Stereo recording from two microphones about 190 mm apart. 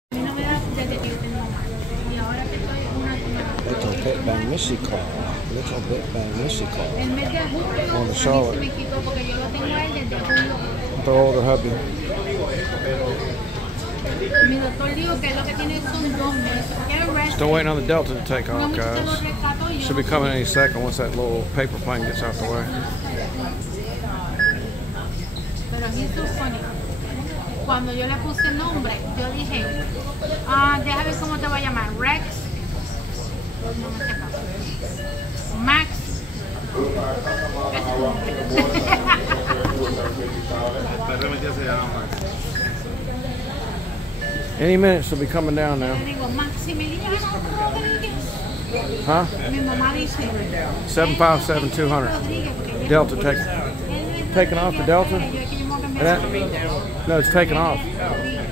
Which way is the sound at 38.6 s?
10° left (ahead or behind).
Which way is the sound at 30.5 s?
5° left (ahead or behind).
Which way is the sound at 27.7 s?
25° left (ahead or behind).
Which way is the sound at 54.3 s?
15° right (ahead or behind).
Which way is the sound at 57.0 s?
10° right (ahead or behind).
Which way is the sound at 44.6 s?
10° right (ahead or behind).